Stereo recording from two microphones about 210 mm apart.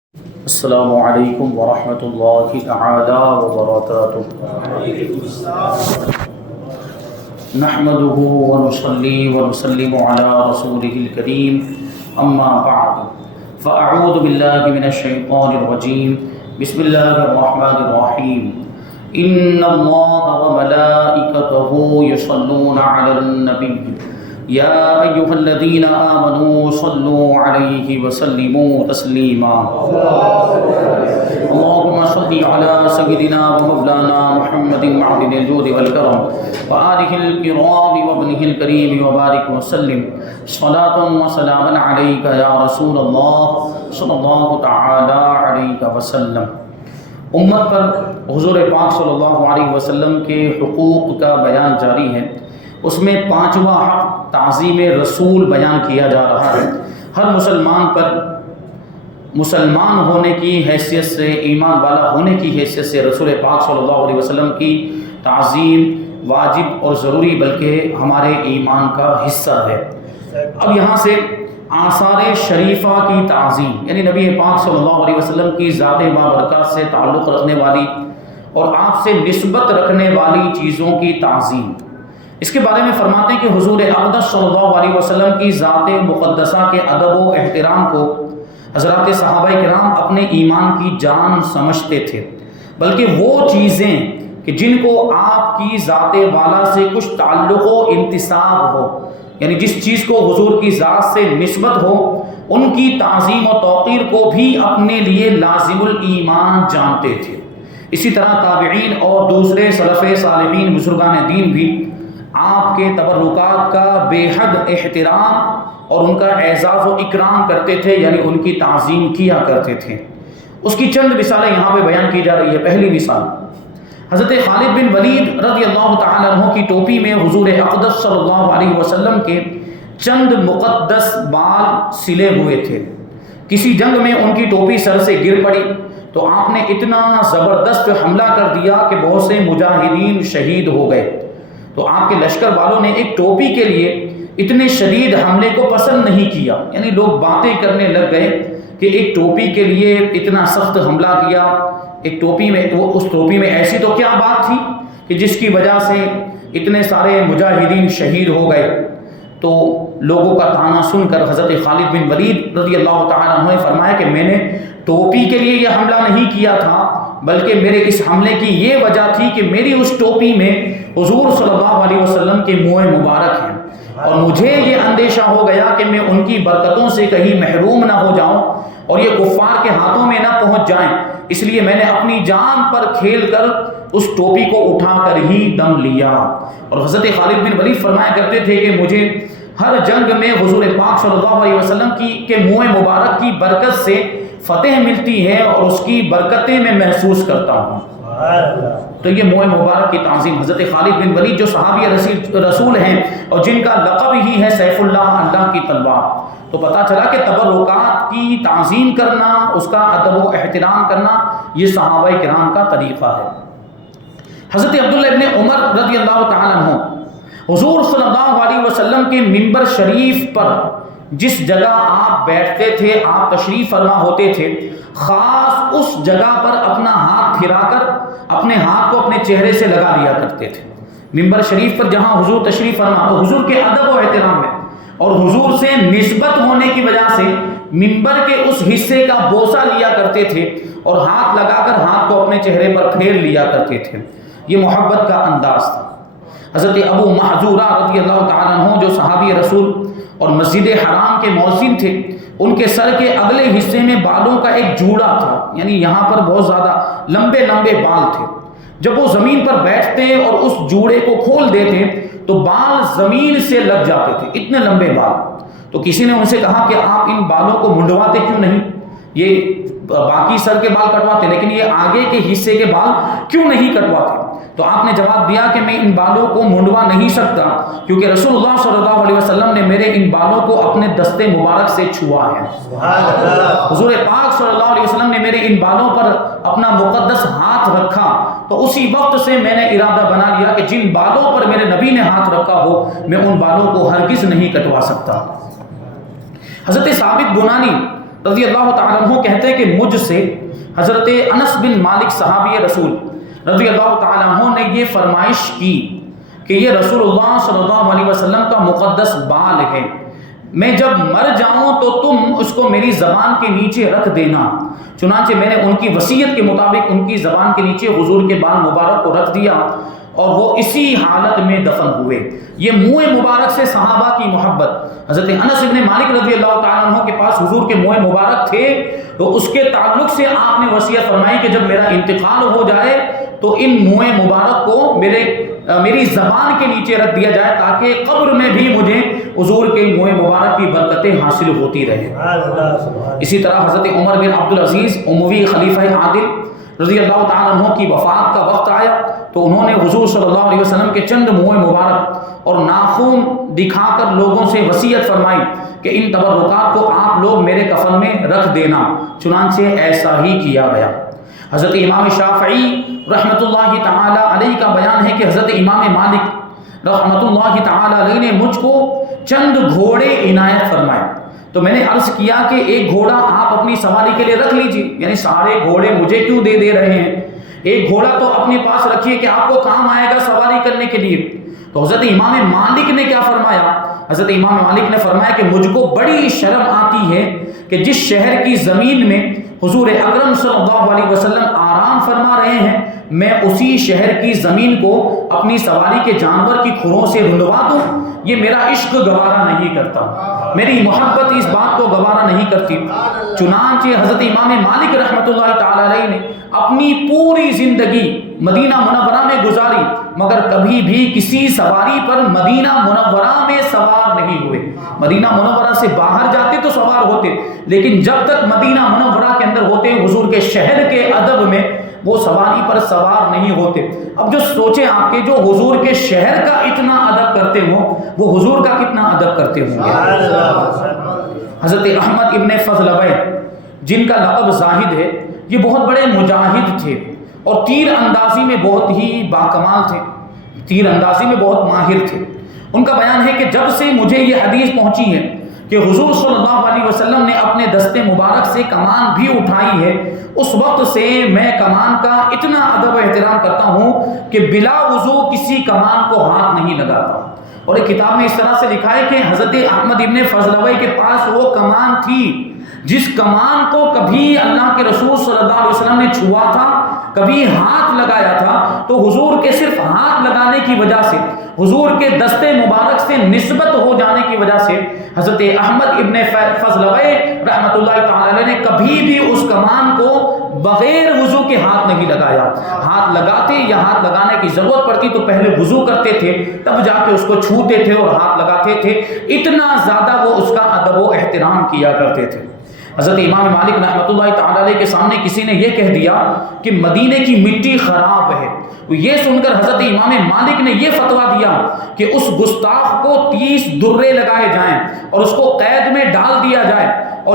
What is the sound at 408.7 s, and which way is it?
Speech, 45° left (ahead or behind).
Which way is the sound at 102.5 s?
40° left (ahead or behind).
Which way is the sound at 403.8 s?
45° left (ahead or behind).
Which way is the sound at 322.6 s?
45° left (ahead or behind).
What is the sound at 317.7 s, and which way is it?
Speech, 40° left (ahead or behind).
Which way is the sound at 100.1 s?
40° left (ahead or behind).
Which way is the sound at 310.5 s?
45° left (ahead or behind).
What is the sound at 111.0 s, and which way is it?
Speech, 45° left (ahead or behind).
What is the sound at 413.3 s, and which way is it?
Speech, 45° left (ahead or behind).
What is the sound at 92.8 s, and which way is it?
Speech, 45° left (ahead or behind).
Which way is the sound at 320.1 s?
40° left (ahead or behind).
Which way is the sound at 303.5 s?
45° left (ahead or behind).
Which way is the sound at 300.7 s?
45° left (ahead or behind).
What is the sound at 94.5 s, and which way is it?
Speech, 40° left (ahead or behind).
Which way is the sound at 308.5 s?
45° left (ahead or behind).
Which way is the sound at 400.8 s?
40° left (ahead or behind).